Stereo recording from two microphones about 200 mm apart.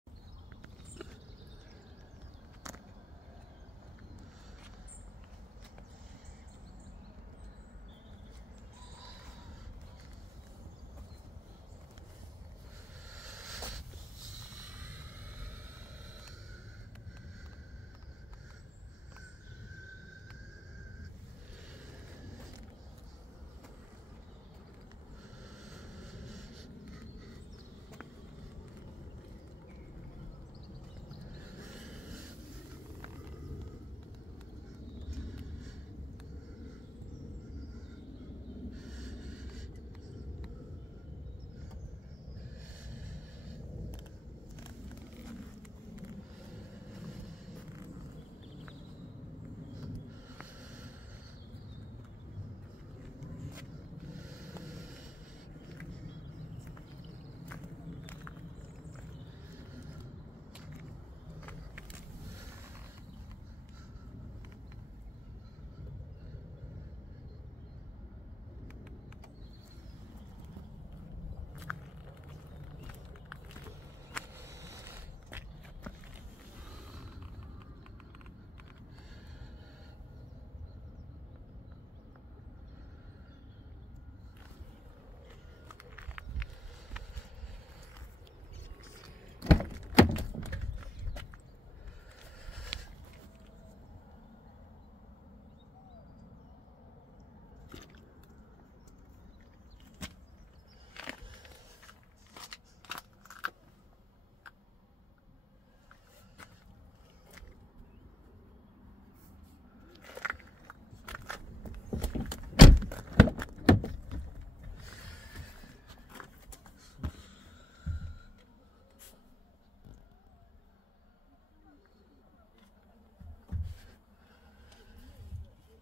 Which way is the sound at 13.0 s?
5° right (ahead or behind).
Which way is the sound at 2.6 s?
15° right (ahead or behind).